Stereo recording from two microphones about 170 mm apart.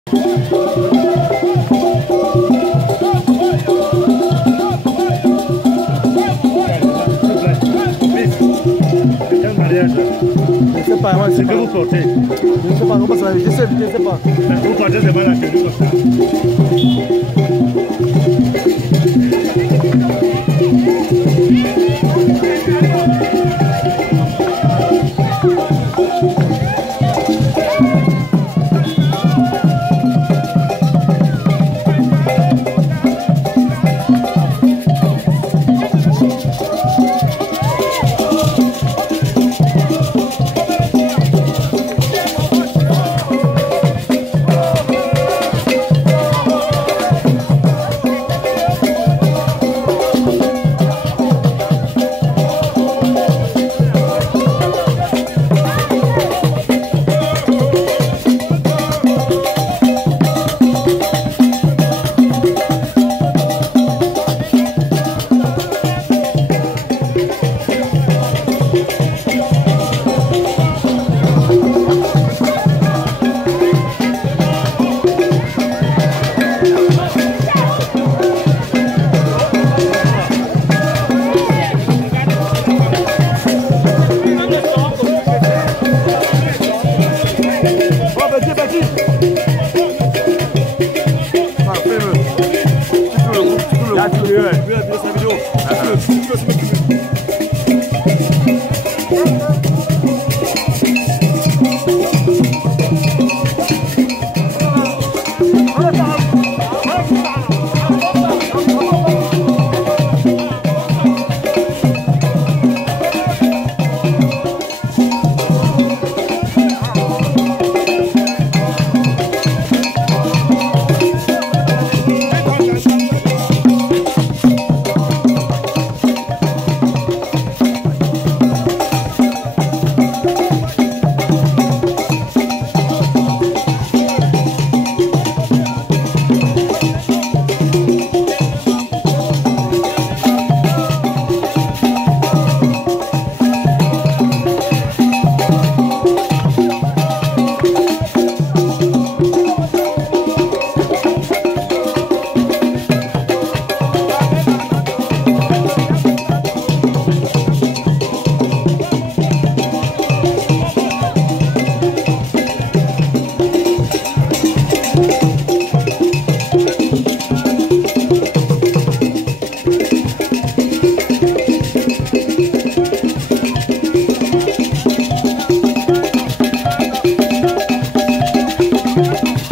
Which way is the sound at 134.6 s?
40° left (ahead or behind).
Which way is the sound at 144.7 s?
10° left (ahead or behind).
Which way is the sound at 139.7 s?
10° left (ahead or behind).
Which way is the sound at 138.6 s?
30° left (ahead or behind).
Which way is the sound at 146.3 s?
Centre (ahead or behind).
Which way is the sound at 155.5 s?
5° left (ahead or behind).